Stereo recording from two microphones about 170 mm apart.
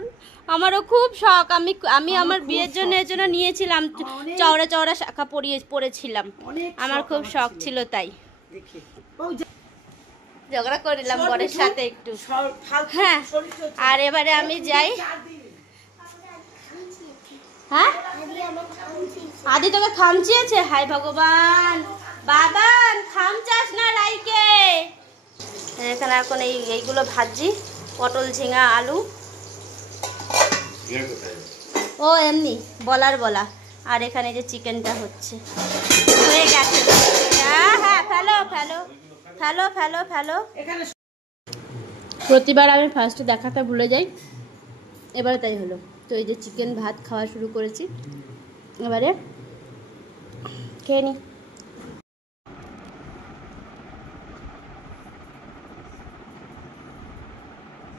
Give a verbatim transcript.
আমারও খুব শখ। আমি আমি আমার বিয়ের জন্য এর জন্য নিয়েছিলাম, চওড়া চওড়া শাখা পরিয়ে পরেছিলাম, আমার খুব শখ ছিল তাই। ঝগড়া করিলাম বরের সাথে একটু। হ্যাঁ, আর এবারে আমি যাই। হ্যাঁ, আদি তোকে খামচিয়েছে? হায় ভগবান, বাবান খামচাস না রাইকে। এখানে এখন এই এইগুলো ভাজি, পটল, ঝিঙা, আলু। ও এমনি বলার বলা। আর এখানে যে চিকেনটা হচ্ছে, হয়ে গেছে। হ্যাঁ হ্যাঁ, ফেলো ফেলো ফেলো ফেলো ফেলো। প্রতিবার আমি ফার্স্টে দেখাতে ভুলে যাই, এবারে তাই হলো। তো এই যে চিকেন ভাত খাওয়া শুরু করেছি, এবারে খেয়ে নি।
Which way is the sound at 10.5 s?
5° left (ahead or behind).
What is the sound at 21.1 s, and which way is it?
A child's voice, 10° right (ahead or behind).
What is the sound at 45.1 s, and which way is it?
A woman's voice, 25° right (ahead or behind).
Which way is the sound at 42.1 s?
30° right (ahead or behind).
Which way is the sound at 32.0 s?
25° left (ahead or behind).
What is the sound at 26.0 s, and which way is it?
A woman's voice, centre (ahead or behind).